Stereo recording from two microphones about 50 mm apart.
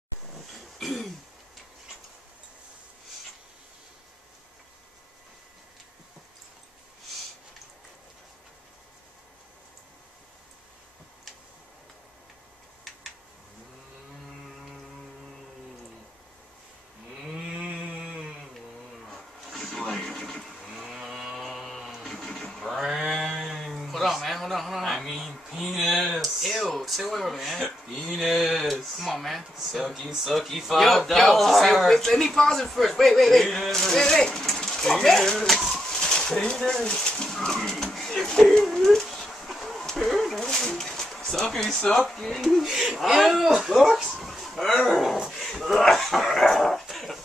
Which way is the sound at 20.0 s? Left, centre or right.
Centre.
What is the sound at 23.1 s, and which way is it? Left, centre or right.
Mantra, centre.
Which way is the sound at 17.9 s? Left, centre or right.
Centre.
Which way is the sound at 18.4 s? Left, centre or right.
Centre.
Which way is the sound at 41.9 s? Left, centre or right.
Centre.